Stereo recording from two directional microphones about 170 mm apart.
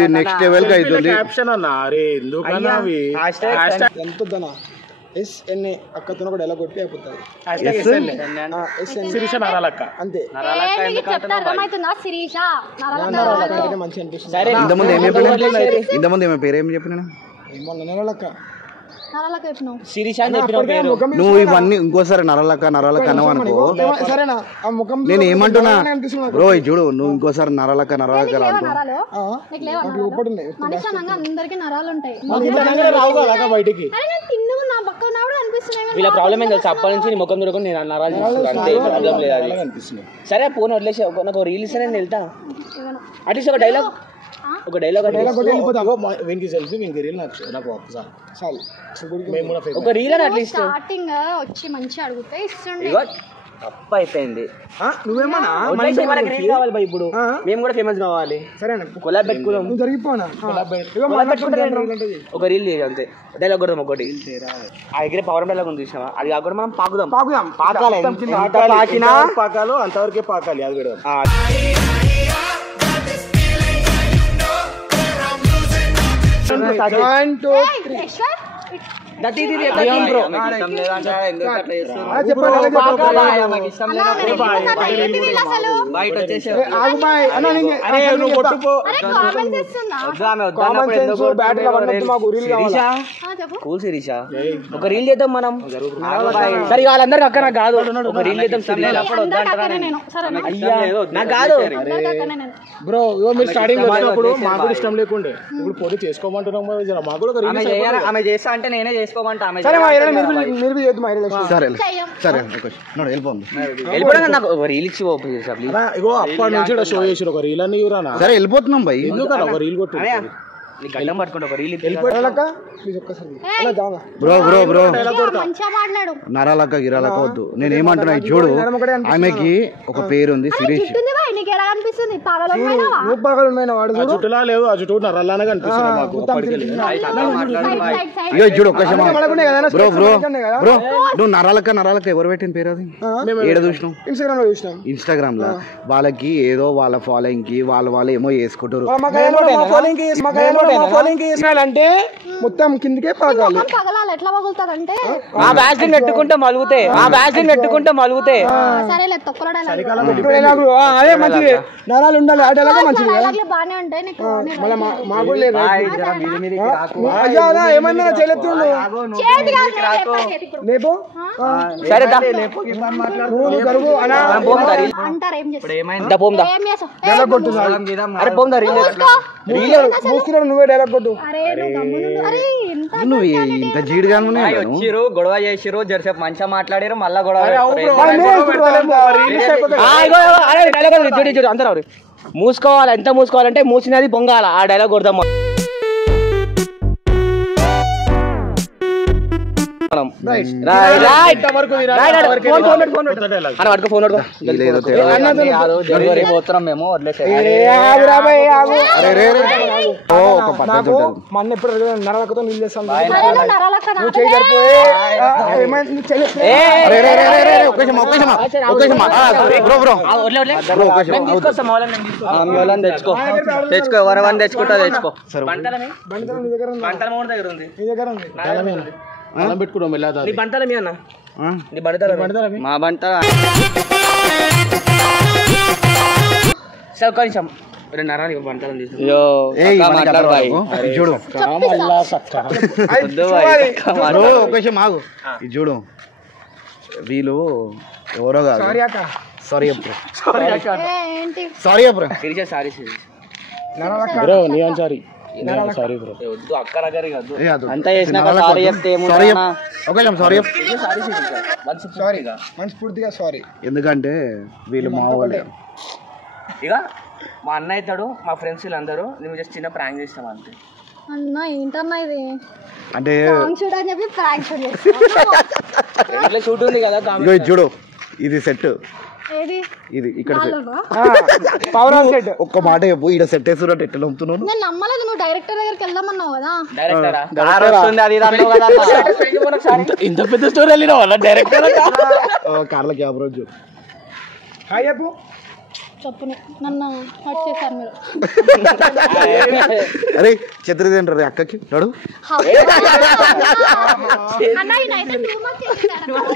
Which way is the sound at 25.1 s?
70° left (ahead or behind).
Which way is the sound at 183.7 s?
80° left.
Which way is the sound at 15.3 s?
25° left (ahead or behind).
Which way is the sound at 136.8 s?
10° left (ahead or behind).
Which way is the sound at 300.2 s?
90° left.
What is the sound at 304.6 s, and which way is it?
A woman's voice, 15° right (ahead or behind).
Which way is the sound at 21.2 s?
75° left (ahead or behind).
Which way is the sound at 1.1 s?
10° left (ahead or behind).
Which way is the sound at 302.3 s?
75° left (ahead or behind).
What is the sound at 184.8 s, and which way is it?
Speech, 30° left (ahead or behind).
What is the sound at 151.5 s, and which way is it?
A woman's voice, 30° left (ahead or behind).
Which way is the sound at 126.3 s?
75° left (ahead or behind).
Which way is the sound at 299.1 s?
75° left (ahead or behind).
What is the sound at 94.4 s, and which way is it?
A man's voice, 15° left (ahead or behind).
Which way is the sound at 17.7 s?
25° left (ahead or behind).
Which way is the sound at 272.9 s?
85° left.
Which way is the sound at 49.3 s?
20° left (ahead or behind).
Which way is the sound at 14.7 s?
70° left (ahead or behind).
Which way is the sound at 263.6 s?
70° left (ahead or behind).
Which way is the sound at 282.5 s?
70° left (ahead or behind).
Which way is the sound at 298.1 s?
80° left.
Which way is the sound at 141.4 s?
70° left (ahead or behind).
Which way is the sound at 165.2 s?
25° left (ahead or behind).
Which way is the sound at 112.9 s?
45° left (ahead or behind).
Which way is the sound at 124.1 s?
75° left (ahead or behind).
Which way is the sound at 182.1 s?
20° left (ahead or behind).